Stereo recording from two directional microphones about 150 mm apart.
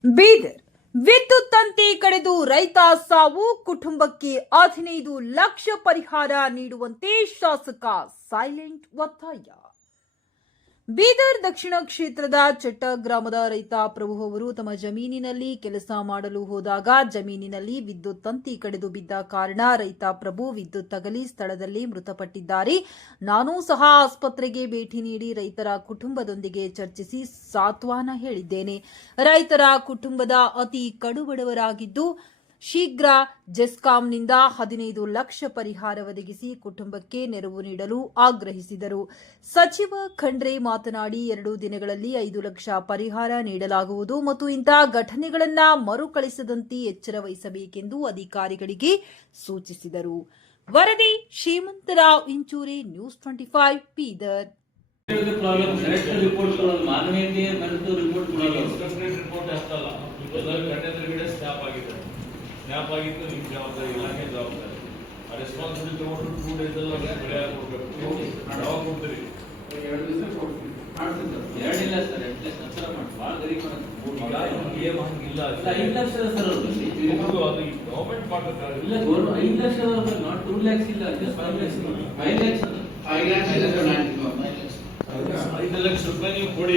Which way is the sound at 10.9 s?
25° left (ahead or behind).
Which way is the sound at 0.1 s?
15° left (ahead or behind).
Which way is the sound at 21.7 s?
20° left (ahead or behind).